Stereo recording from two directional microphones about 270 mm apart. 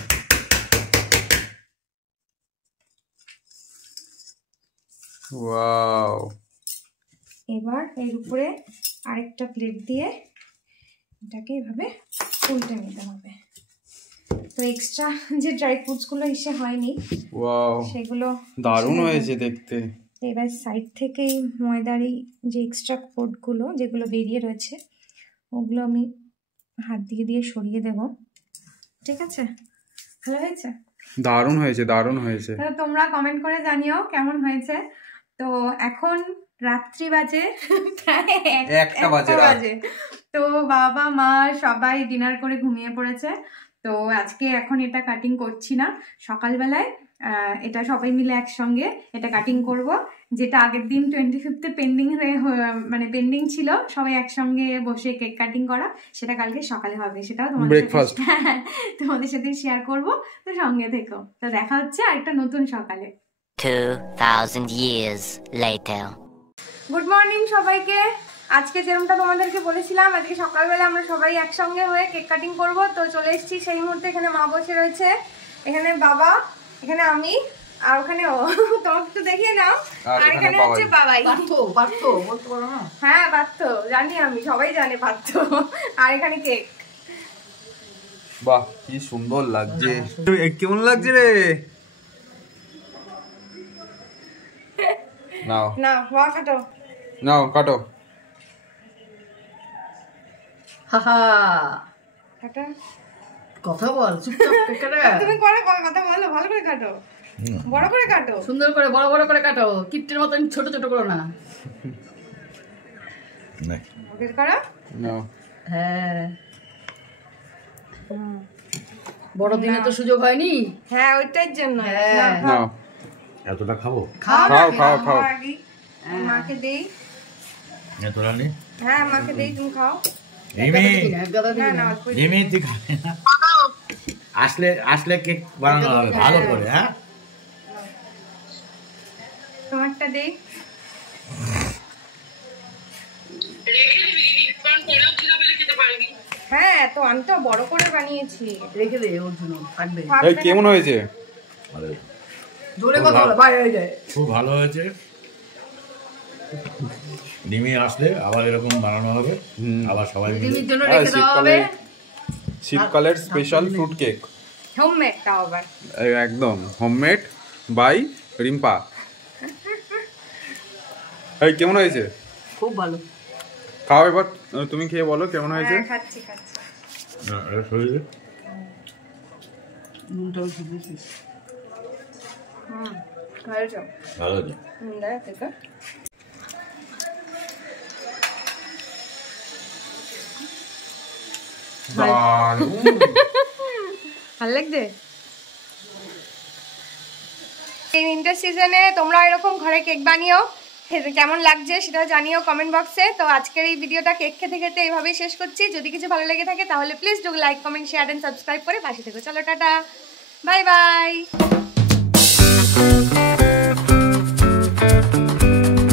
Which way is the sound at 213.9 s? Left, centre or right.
Centre.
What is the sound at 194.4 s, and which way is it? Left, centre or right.
Speech, centre.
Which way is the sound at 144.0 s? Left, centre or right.
Centre.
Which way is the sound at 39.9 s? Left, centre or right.
Centre.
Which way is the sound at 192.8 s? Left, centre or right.
Centre.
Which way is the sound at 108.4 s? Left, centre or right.
Centre.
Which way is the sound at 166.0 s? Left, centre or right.
Centre.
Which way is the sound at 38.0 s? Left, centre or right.
Right.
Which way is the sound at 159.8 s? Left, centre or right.
Right.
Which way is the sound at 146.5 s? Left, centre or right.
Right.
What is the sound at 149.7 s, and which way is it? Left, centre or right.
Speech, centre.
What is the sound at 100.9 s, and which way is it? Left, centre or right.
Speech, centre.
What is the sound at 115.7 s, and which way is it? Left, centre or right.
Speech, centre.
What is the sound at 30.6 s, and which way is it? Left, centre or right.
Speech, centre.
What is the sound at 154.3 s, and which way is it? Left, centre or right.
Speech, right.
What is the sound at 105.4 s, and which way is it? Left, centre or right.
Speech, right.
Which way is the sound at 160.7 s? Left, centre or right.
Centre.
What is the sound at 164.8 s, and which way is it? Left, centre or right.
Speech, right.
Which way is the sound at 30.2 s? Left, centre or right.
Right.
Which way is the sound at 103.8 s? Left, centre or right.
Centre.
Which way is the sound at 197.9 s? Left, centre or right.
Centre.